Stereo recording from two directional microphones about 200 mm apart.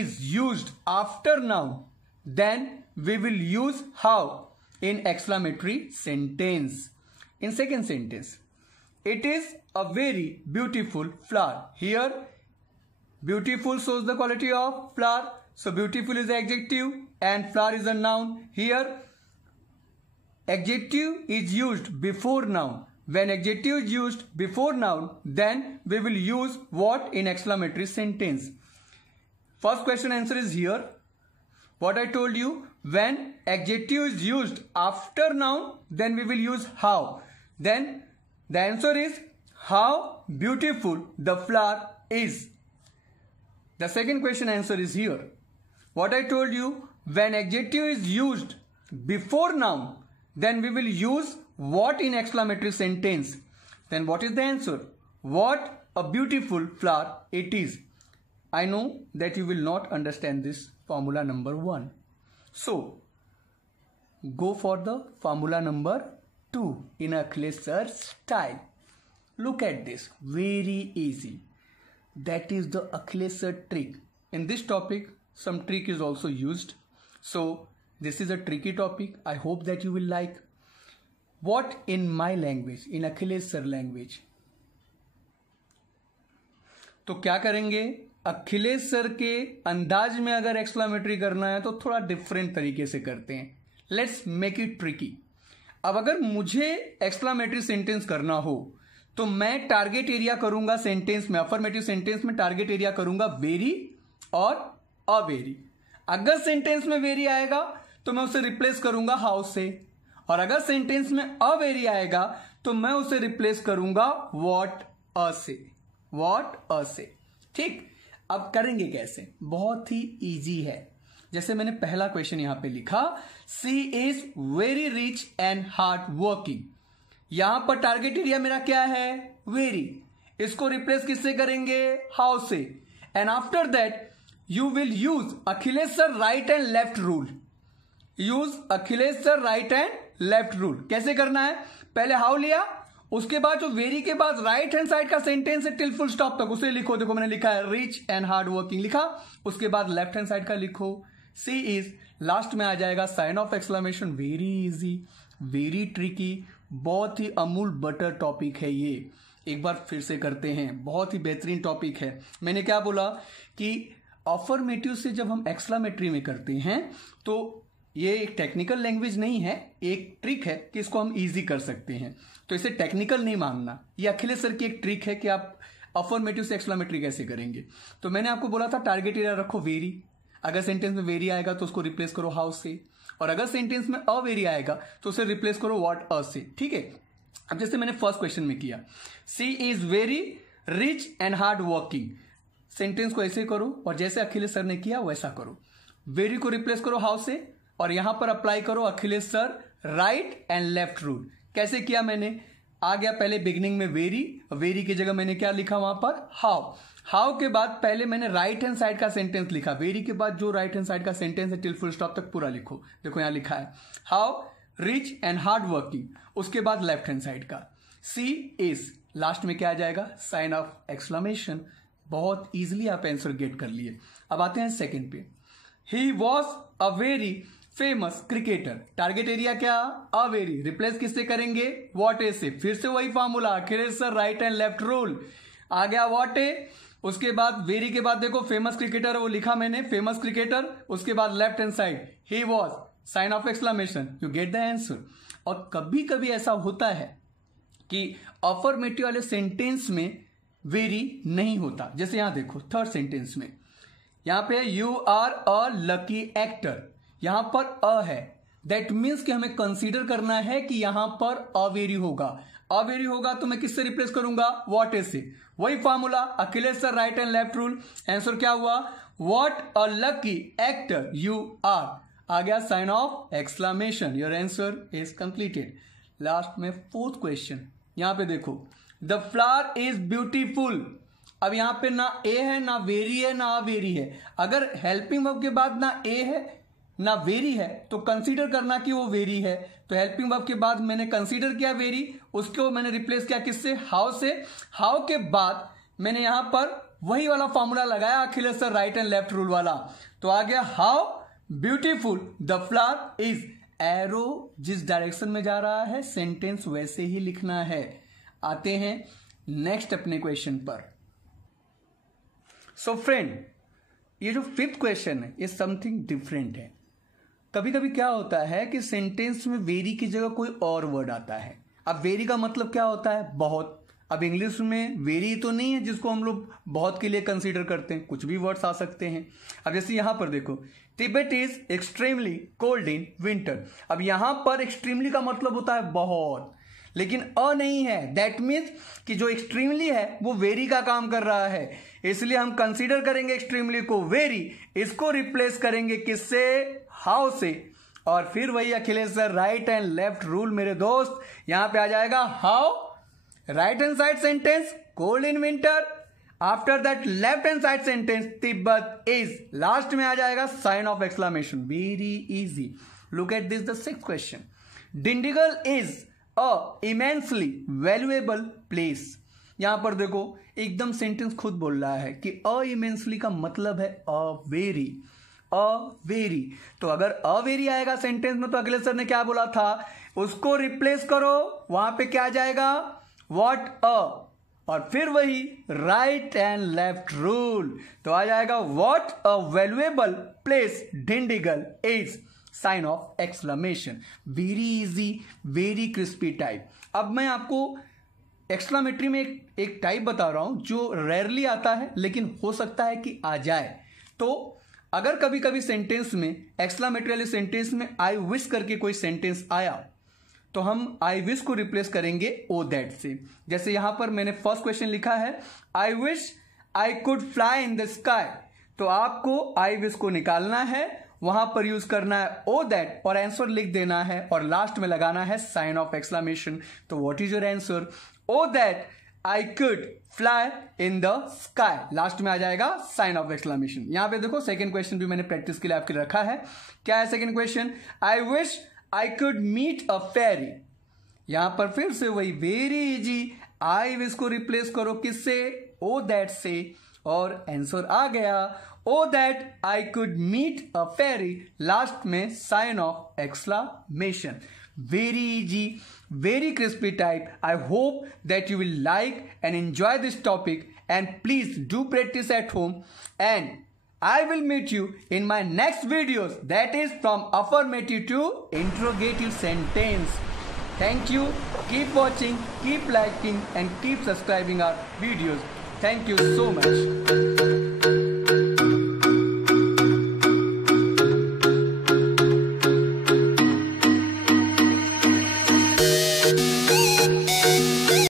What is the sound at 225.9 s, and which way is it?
Speech, 25° right (ahead or behind).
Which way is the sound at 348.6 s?
20° right (ahead or behind).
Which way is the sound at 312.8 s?
15° right (ahead or behind).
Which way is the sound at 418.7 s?
10° right (ahead or behind).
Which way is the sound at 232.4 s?
20° right (ahead or behind).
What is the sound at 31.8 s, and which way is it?
Speech, 20° right (ahead or behind).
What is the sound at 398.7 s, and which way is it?
Speech, 20° right (ahead or behind).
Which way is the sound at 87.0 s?
20° right (ahead or behind).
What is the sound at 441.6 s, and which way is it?
Speech, 20° right (ahead or behind).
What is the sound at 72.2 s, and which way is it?
Speech, 20° right (ahead or behind).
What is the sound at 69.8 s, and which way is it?
Speech, 20° right (ahead or behind).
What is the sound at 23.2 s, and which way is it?
Speech, 15° right (ahead or behind).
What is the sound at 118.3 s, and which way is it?
Speech, 30° right (ahead or behind).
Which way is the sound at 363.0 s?
15° right (ahead or behind).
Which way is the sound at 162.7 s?
25° right (ahead or behind).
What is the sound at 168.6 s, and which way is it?
Speech, 25° right (ahead or behind).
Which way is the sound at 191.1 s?
20° right (ahead or behind).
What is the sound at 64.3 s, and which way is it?
Speech, 25° right (ahead or behind).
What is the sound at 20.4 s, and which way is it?
Speech, 20° right (ahead or behind).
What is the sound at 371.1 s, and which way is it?
A man's voice, 15° right (ahead or behind).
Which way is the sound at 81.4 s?
25° right (ahead or behind).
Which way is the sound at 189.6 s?
25° right (ahead or behind).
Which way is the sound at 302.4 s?
25° right (ahead or behind).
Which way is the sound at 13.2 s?
15° right (ahead or behind).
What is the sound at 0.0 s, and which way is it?
A man's voice, 20° right (ahead or behind).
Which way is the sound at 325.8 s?
10° right (ahead or behind).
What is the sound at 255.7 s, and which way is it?
A man's voice, 25° right (ahead or behind).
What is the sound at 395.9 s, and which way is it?
Speech, 15° right (ahead or behind).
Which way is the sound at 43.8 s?
15° right (ahead or behind).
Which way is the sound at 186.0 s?
25° right (ahead or behind).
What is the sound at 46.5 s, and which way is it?
Speech, 15° right (ahead or behind).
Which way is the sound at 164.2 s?
20° right (ahead or behind).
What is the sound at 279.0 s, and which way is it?
Speech, 25° right (ahead or behind).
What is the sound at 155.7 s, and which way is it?
Speech, 25° right (ahead or behind).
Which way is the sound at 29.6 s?
15° right (ahead or behind).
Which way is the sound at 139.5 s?
25° right (ahead or behind).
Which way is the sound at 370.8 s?
Centre (ahead or behind).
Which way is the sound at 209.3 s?
25° right (ahead or behind).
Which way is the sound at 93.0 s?
20° right (ahead or behind).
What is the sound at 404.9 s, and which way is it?
Speech, 20° right (ahead or behind).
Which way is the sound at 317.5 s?
20° right (ahead or behind).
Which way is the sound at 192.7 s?
20° right (ahead or behind).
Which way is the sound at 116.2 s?
20° right (ahead or behind).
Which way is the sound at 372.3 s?
15° right (ahead or behind).